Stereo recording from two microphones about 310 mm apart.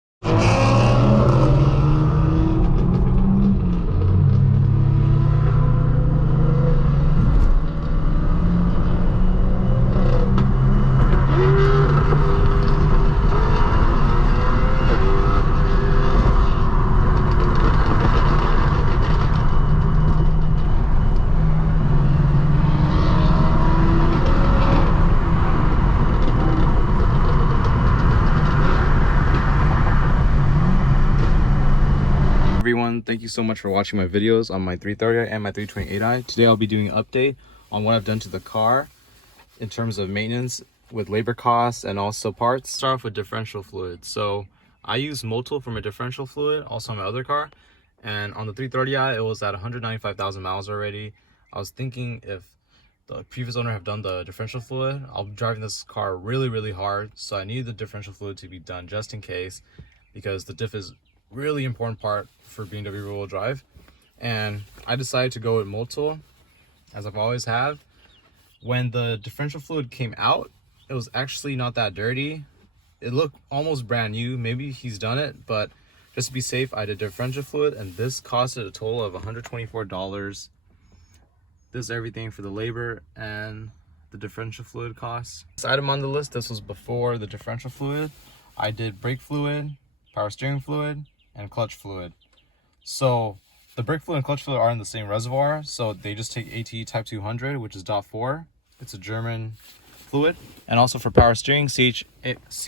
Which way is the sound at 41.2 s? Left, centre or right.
Centre.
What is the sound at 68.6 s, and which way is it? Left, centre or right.
Speech, left.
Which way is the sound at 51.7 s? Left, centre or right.
Left.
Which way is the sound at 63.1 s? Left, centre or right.
Left.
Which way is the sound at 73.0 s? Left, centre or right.
Left.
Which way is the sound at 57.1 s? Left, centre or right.
Left.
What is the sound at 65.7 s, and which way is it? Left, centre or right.
Speech, left.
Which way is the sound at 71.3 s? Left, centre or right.
Left.